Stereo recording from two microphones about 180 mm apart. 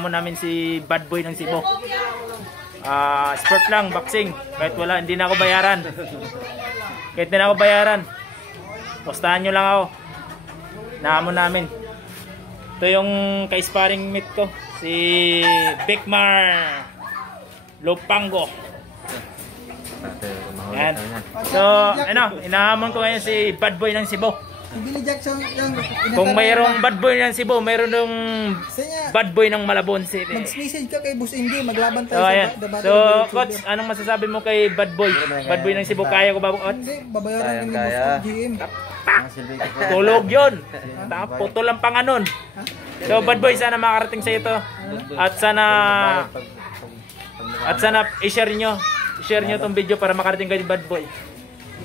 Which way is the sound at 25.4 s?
65° right (ahead or behind).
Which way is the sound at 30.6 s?
45° left (ahead or behind).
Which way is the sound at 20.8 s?
45° right (ahead or behind).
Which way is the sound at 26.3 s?
5° right (ahead or behind).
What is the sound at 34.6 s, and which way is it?
A man's voice, centre (ahead or behind).